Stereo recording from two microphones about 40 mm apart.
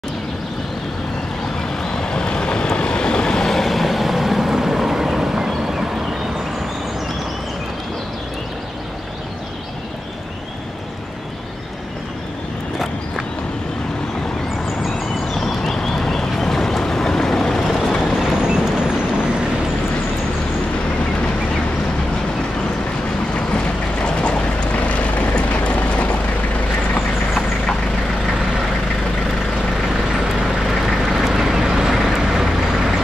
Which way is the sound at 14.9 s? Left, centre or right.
Centre.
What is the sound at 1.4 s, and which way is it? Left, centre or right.
Vehicle, centre.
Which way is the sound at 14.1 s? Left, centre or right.
Left.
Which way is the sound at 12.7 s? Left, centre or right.
Centre.